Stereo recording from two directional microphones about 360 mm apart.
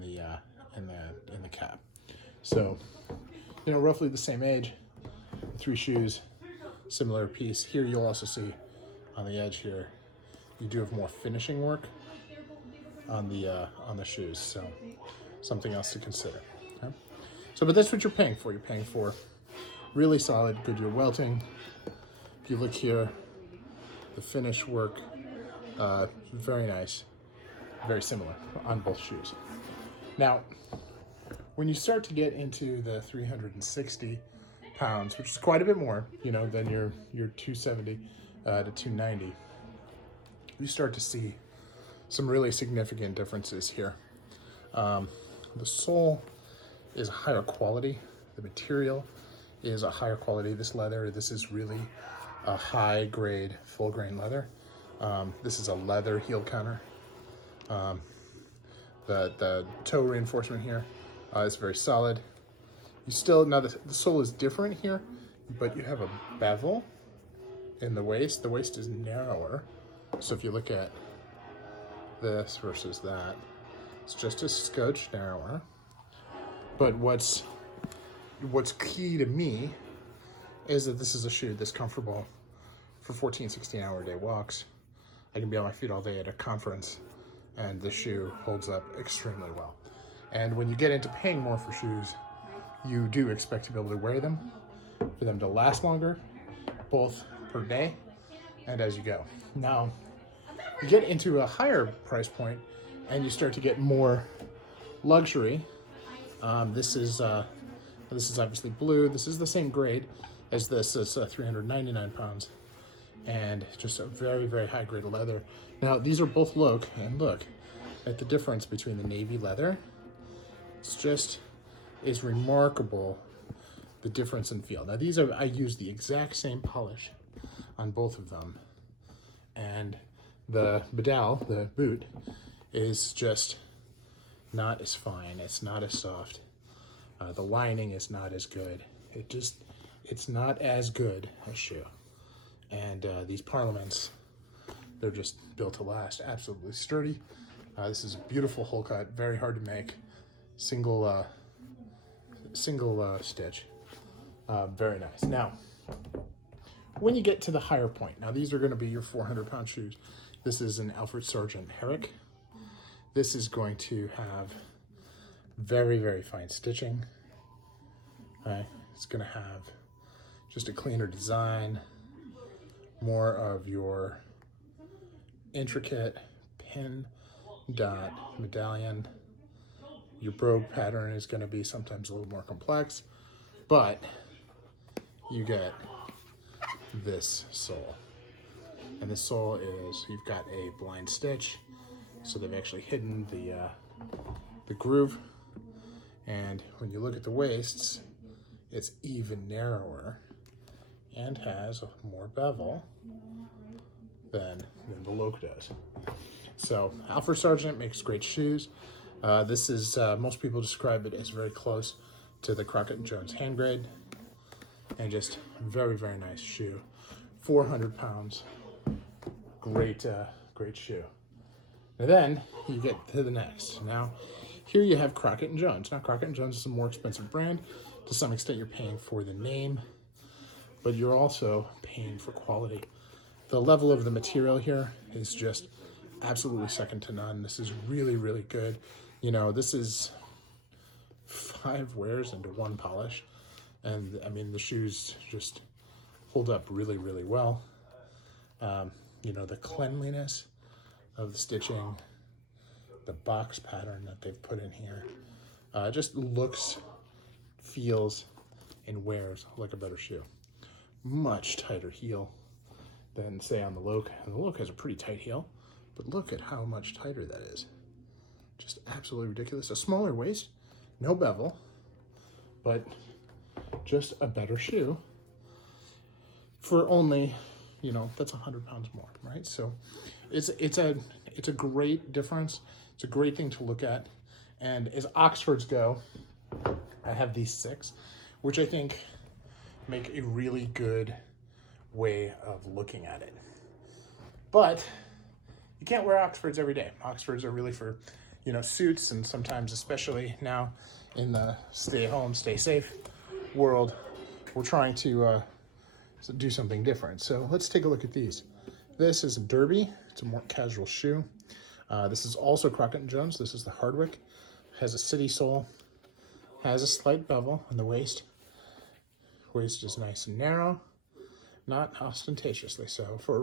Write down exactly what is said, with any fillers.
the uh, in the in the cab. So, you know, roughly the same age, three shoes, similar piece. Here you'll also see on the edge here, you do have more finishing work on the uh, on the shoes. So something else to consider. Okay? So, but that's what you're paying for. You're paying for really solid Goodyear welting. If you look here, the finish work, uh, very nice, very similar on both shoes. Now, when you start to get into the three hundred sixty pounds, which is quite a bit more, you know, than your your two seventy uh, to two ninety, you start to see some really significant differences here. Um, the sole is a higher quality. The material is a higher quality. This leather, this is really a high grade, full grain leather. Um, this is a leather heel counter. Um, the, the toe reinforcement here uh, is very solid. You still, now the, the sole is different here, but you have a bevel in the waist. The waist is narrower. So if you look at this versus that, it's just a scotch narrower. But what's what's key to me is that this is a shoe that's comfortable for fourteen, sixteen hour a day walks. I can be on my feet all day at a conference, and the shoe holds up extremely well. And when you get into paying more for shoes, you do expect to be able to wear them, for them to last longer, both per day and as you go. Now, you get into a higher price point and you start to get more luxury. Um, this is uh, this is obviously blue. This is the same grade as this. It's uh, three hundred ninety-nine pounds, and just a very, very high grade of leather. Now, these are both Loake, and look at the difference between the navy leather. It's just is remarkable, the difference in feel. Now, these are, I use the exact same polish on both of them, and the Bedell, the boot, is just not as fine. It's not as soft. Uh, the lining is not as good. It just, it's not as good a shoe. And uh, these Parliaments, they're just built to last. Absolutely sturdy. Uh, this is a beautiful hole cut, very hard to make. Single, uh, single uh, stitch. Uh, very nice. Now, when you get to the higher point, now these are going to be your four hundred pound shoes. This is an Alfred Sargent Herrick. This is going to have very, very fine stitching. Okay. It's going to have just a cleaner design, more of your intricate pin dot medallion. Your brogue pattern is going to be sometimes a little more complex, but you get this sole. And the sole is, you've got a blind stitch, so they've actually hidden the uh, the groove. And when you look at the waists, it's even narrower and has more bevel than, than the Loc does. So Alfred Sargent makes great shoes. Uh, this is, uh, most people describe it as very close to the Crockett and Jones hand grade, and just very, very nice shoe. four hundred pounds, great, uh, great shoe. And then you get to the next. Now, here you have Crockett and Jones. Now, Crockett and Jones is a more expensive brand. To some extent, you're paying for the name, but you're also paying for quality. The level of the material here is just absolutely second to none. This is really, really good. You know, this is five wears into one polish. And, I mean, the shoes just hold up really, really well. Um, you know, the cleanliness of the stitching, the box pattern that they've put in here, uh, just looks, feels, and wears like a better shoe. Much tighter heel than, say, on the Loc. And the Loc has a pretty tight heel, but look at how much tighter that is. Just absolutely ridiculous. A smaller waist, no bevel, but just a better shoe for only, you know, that's one hundred pounds more, right? So it's it's a it's a great difference. It's a great thing to look at. And as Oxfords go, I have these six, which I think make a really good way of looking at it. But you can't wear Oxfords every day. Oxfords are really for, you know, suits, and sometimes, especially now in the stay home, stay safe world, we're trying to uh, do something different. So let's take a look at these. This is a derby. It's a more casual shoe. Uh, this is also Crockett and Jones. This is the Hardwick. Has a city sole. Has a slight bevel in the waist. Waist is nice and narrow. Not ostentatiously so. For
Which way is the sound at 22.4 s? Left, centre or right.
Centre.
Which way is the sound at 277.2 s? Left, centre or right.
Centre.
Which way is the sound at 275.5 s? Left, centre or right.
Centre.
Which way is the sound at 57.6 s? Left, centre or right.
Centre.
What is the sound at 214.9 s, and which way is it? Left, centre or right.
Speech, centre.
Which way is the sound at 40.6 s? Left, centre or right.
Centre.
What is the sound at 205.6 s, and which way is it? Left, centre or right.
Music, centre.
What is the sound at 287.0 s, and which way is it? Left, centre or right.
Speech, centre.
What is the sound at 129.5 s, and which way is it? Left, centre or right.
Speech, centre.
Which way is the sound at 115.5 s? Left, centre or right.
Centre.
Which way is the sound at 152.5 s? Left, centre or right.
Centre.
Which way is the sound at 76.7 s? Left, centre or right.
Centre.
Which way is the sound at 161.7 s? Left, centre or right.
Centre.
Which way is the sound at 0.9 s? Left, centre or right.
Centre.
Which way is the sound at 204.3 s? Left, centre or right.
Centre.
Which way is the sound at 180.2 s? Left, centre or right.
Centre.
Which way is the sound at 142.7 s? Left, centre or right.
Centre.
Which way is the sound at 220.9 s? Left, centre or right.
Left.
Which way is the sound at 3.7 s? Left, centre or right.
Centre.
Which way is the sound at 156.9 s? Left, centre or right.
Centre.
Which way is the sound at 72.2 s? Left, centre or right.
Centre.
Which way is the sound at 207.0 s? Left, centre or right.
Centre.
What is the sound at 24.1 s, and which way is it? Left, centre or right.
Speech, centre.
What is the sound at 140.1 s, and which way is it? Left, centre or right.
Speech, centre.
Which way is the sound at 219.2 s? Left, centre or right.
Centre.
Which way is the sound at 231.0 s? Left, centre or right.
Centre.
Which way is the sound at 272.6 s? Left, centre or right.
Centre.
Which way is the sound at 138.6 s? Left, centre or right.
Centre.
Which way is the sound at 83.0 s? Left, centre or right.
Centre.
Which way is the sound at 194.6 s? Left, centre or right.
Centre.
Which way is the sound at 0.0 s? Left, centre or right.
Centre.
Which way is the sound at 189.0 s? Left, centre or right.
Centre.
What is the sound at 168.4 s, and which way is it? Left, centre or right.
Speech, centre.